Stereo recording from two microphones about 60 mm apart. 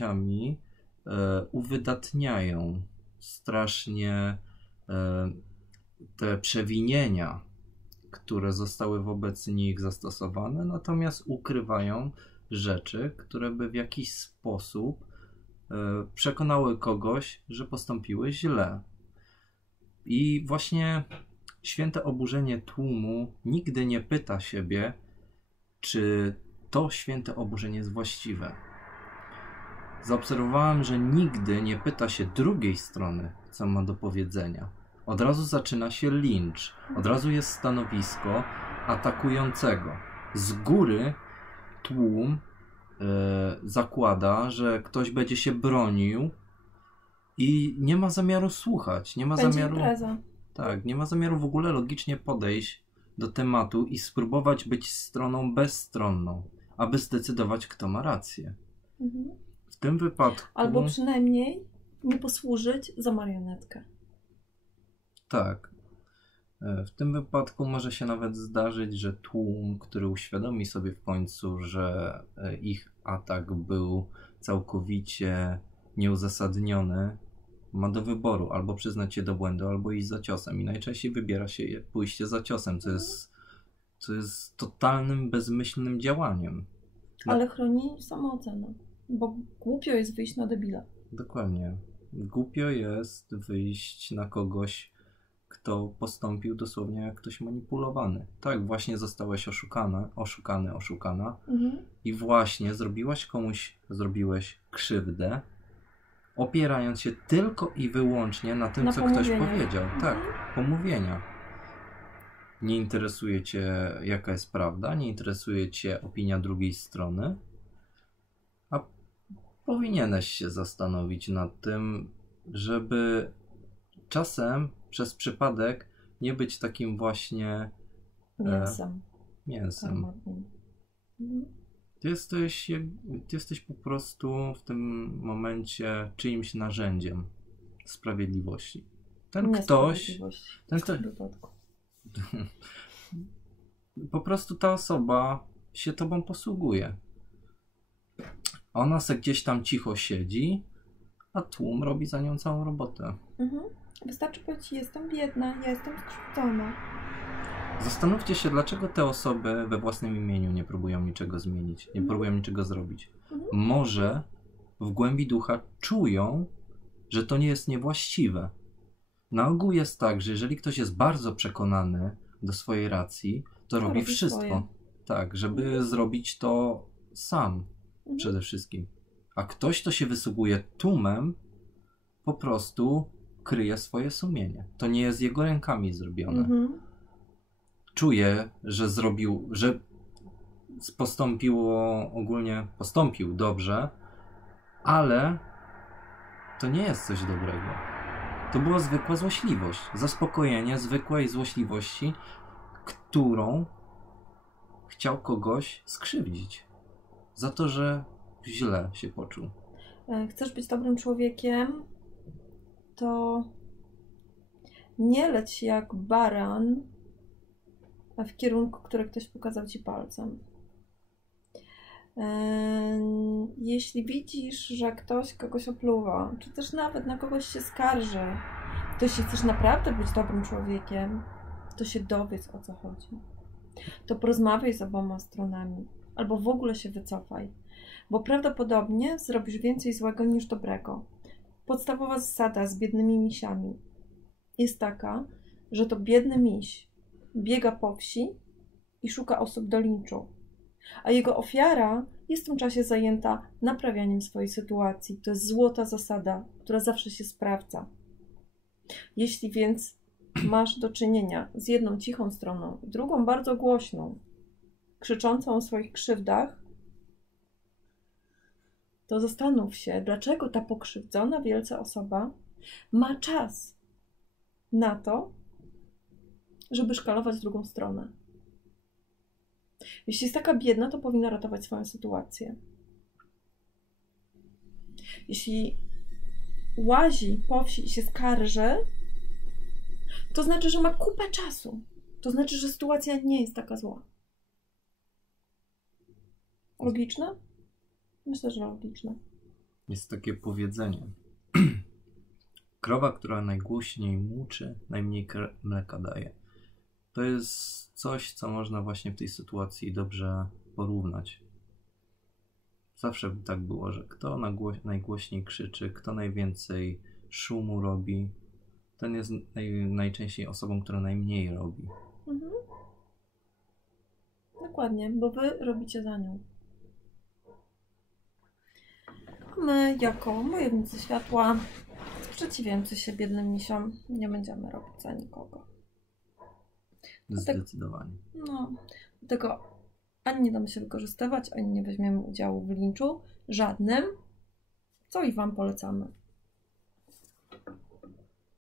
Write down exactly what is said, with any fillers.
e, uwydatniają strasznie e, te przewinienia, które zostały wobec nich zastosowane, natomiast ukrywają rzeczy, które by w jakiś sposób e, przekonały kogoś, że postąpiły źle. I właśnie święte oburzenie tłumu nigdy nie pyta siebie, czy to święte oburzenie jest właściwe. Zaobserwowałem, że nigdy nie pyta się drugiej strony, co ma do powiedzenia. Od razu zaczyna się lincz, od razu jest stanowisko atakującego. Z góry tłum yy, zakłada, że ktoś będzie się bronił i nie ma zamiaru słuchać, nie ma będzie zamiaru... impreza. Tak, nie ma zamiaru w ogóle logicznie podejść do tematu i spróbować być stroną bezstronną, aby zdecydować, kto ma rację. Mhm. W tym wypadku... Albo przynajmniej nie posłużyć za marionetkę. Tak. W tym wypadku może się nawet zdarzyć, że tłum, który uświadomi sobie w końcu, że ich atak był całkowicie nieuzasadniony, ma do wyboru albo przyznać się do błędu, albo iść za ciosem. I najczęściej wybiera się pójście za ciosem, co jest, co jest totalnym, bezmyślnym działaniem. Ale chroni samoocenę, bo głupio jest wyjść na debila. Dokładnie. Głupio jest wyjść na kogoś, kto postąpił dosłownie jak ktoś manipulowany. Tak, właśnie zostałeś oszukana, oszukany, oszukana mhm. i właśnie zrobiłaś komuś, zrobiłeś krzywdę, opierając się tylko i wyłącznie na tym, na co ktoś powiedział. Mhm. Tak, pomówienia. Nie interesuje cię, jaka jest prawda, nie interesuje cię opinia drugiej strony, a powinieneś się zastanowić nad tym, żeby czasem przez przypadek nie być takim właśnie mięsem. E, mięsem. Mhm. Ty jesteś, ty jesteś po prostu w tym momencie czyimś narzędziem sprawiedliwości. Ten nie ktoś... Ten ktoś po prostu ta osoba się tobą posługuje. Ona se gdzieś tam cicho siedzi, a tłum robi za nią całą robotę. Mhm. Wystarczy powiedzieć, jestem biedna, ja jestem skrzywdzona. Zastanówcie się, dlaczego te osoby we własnym imieniu nie próbują niczego zmienić, nie mhm. próbują niczego zrobić. Mhm. Może w głębi ducha czują, że to nie jest niewłaściwe. Na ogół jest tak, że jeżeli ktoś jest bardzo przekonany do swojej racji, to, to robi, robi wszystko. Swoje. Tak, żeby mhm. zrobić to sam mhm. przede wszystkim. A ktoś, kto się wysługuje tłumem, po prostu kryje swoje sumienie. To nie jest jego rękami zrobione. Mhm. czuje, że zrobił, że postąpiło ogólnie, postąpił dobrze, ale to nie jest coś dobrego. To była zwykła złośliwość, zaspokojenie zwykłej złośliwości, którą chciał kogoś skrzywdzić za to, że źle się poczuł. Chcesz być dobrym człowiekiem, to nie leć jak baran w kierunku, który ktoś pokazał ci palcem. Jeśli widzisz, że ktoś kogoś opluwa, czy też nawet na kogoś się skarży, to jeśli chcesz naprawdę być dobrym człowiekiem, to się dowiedz, o co chodzi. To porozmawiaj z oboma stronami, albo w ogóle się wycofaj, bo prawdopodobnie zrobisz więcej złego niż dobrego. Podstawowa zasada z biednymi misiami jest taka, że to biedny miś biega po wsi i szuka osób do linczu, a jego ofiara jest w tym czasie zajęta naprawianiem swojej sytuacji. To jest złota zasada, która zawsze się sprawdza. Jeśli więc masz do czynienia z jedną cichą stroną, drugą bardzo głośną, krzyczącą o swoich krzywdach, to zastanów się, dlaczego ta pokrzywdzona wielce osoba ma czas na to, żeby szkalować drugą stronę. Jeśli jest taka biedna, to powinna ratować swoją sytuację. Jeśli łazi po wsi i się skarży, to znaczy, że ma kupę czasu. To znaczy, że sytuacja nie jest taka zła. Logiczne? Myślę, że logiczne. Jest takie powiedzenie. Krowa, która najgłośniej młuczy, najmniej mleka daje. To jest coś, co można właśnie w tej sytuacji dobrze porównać. Zawsze tak było, że kto najgłośniej krzyczy, kto najwięcej szumu robi, ten jest naj, najczęściej osobą, która najmniej robi. Mhm. Dokładnie, bo wy robicie za nią. My, jako wojownicy światła, sprzeciwiający się biednym misiom, nie będziemy robić za nikogo. Zdecydowanie. No, dlatego ani nie damy się wykorzystywać, ani nie weźmiemy udziału w linczu żadnym, co i wam polecamy.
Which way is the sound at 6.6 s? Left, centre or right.
Centre.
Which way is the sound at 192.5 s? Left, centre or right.
Centre.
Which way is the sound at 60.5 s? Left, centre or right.
Left.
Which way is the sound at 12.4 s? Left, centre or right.
Centre.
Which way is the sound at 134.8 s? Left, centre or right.
Centre.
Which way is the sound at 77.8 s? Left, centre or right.
Centre.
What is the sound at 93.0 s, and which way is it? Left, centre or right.
Speech, centre.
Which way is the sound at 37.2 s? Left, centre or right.
Left.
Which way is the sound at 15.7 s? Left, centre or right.
Centre.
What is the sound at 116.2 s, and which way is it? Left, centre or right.
Speech, centre.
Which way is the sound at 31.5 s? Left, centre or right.
Centre.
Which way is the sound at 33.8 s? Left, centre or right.
Centre.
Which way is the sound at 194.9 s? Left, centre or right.
Centre.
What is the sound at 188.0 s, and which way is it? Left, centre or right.
Speech, centre.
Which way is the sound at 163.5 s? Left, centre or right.
Centre.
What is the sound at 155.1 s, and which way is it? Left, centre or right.
Speech, left.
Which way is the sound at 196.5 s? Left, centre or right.
Centre.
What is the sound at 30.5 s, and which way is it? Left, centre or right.
Speech, centre.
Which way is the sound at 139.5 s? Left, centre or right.
Centre.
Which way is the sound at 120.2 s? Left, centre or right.
Centre.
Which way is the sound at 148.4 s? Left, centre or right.
Centre.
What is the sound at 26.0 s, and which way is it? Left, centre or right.
Speech, centre.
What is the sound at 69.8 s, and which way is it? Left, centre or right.
Speech, centre.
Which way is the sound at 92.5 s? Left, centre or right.
Centre.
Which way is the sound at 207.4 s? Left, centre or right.
Centre.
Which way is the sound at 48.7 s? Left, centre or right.
Centre.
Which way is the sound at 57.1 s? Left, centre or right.
Centre.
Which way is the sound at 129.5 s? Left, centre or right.
Centre.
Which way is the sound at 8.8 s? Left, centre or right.
Centre.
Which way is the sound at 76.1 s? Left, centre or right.
Centre.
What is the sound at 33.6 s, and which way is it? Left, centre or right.
Speech, left.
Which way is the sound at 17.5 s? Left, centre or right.
Left.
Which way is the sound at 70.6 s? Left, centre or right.
Left.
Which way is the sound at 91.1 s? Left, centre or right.
Centre.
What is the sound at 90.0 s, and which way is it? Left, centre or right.
Speech, left.